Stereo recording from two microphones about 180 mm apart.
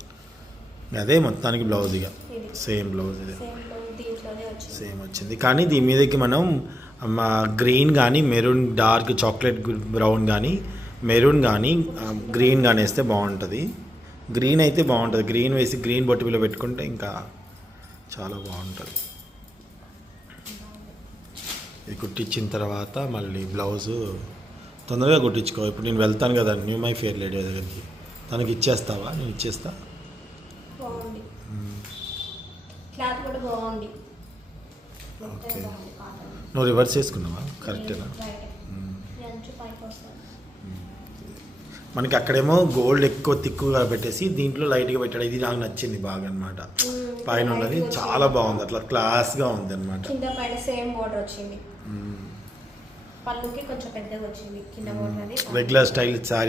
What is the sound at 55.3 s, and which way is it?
A man's voice, 20° right (ahead or behind).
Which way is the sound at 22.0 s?
5° right (ahead or behind).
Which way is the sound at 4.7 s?
15° right (ahead or behind).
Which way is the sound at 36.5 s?
20° right (ahead or behind).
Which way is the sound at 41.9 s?
15° right (ahead or behind).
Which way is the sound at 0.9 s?
20° right (ahead or behind).